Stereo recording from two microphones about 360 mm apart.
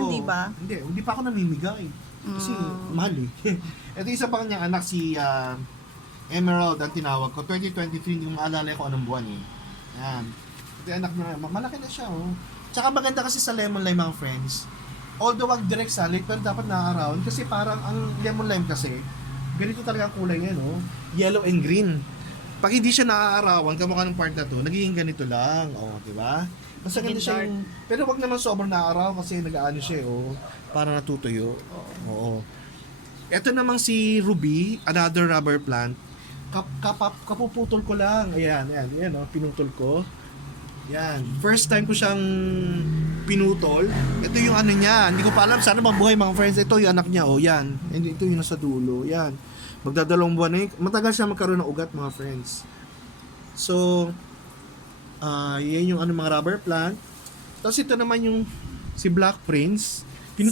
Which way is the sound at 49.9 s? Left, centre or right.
Centre.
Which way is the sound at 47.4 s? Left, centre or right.
Centre.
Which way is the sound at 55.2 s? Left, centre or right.
Centre.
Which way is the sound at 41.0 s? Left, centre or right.
Right.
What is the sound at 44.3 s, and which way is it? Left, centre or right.
Speech, right.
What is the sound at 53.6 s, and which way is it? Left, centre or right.
Speech, centre.